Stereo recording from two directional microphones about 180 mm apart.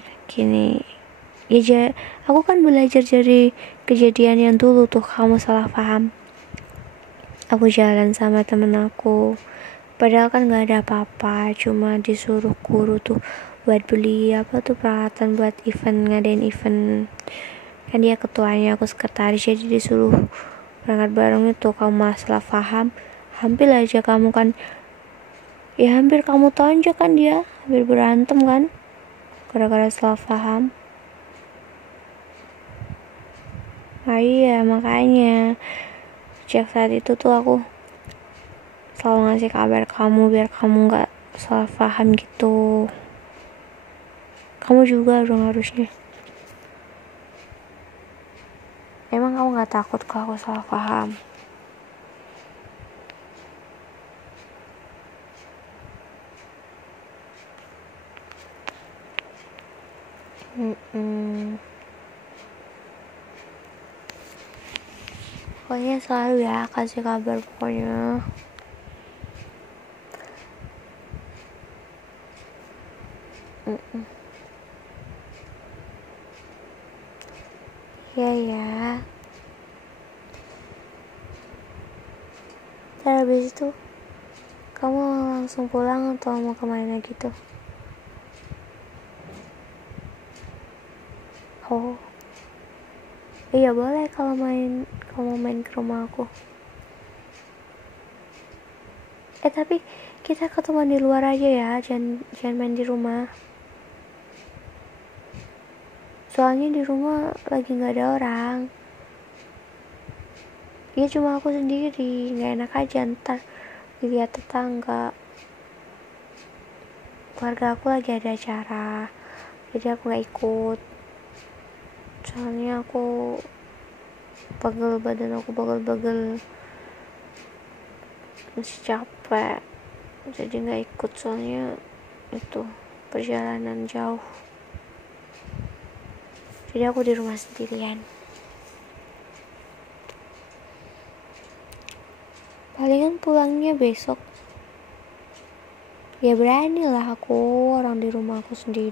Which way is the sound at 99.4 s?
10° left (ahead or behind).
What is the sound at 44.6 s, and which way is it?
Speech, 45° right (ahead or behind).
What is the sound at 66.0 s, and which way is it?
Speech, 10° right (ahead or behind).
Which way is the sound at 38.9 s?
45° right (ahead or behind).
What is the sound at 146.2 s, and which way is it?
Speech, 35° left (ahead or behind).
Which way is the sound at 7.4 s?
45° right (ahead or behind).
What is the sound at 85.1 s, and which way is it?
Speech, 20° left (ahead or behind).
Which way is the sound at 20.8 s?
45° right (ahead or behind).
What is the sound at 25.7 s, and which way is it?
Speech, 40° right (ahead or behind).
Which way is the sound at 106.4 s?
10° left (ahead or behind).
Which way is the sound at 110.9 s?
5° left (ahead or behind).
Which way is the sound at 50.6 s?
10° left (ahead or behind).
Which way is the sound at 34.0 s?
40° right (ahead or behind).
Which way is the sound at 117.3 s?
5° left (ahead or behind).